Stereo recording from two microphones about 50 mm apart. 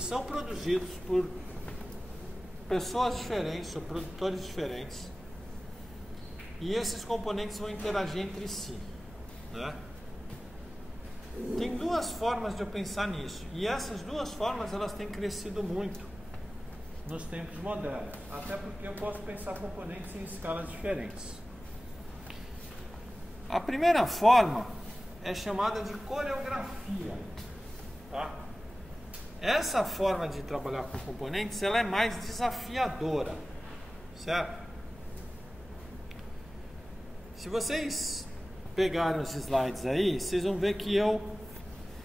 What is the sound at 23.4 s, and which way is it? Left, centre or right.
A man's voice, centre.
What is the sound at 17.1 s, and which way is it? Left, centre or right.
Speech, right.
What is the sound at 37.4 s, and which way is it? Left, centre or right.
A man's voice, centre.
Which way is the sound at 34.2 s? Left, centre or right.
Centre.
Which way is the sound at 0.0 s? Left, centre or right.
Centre.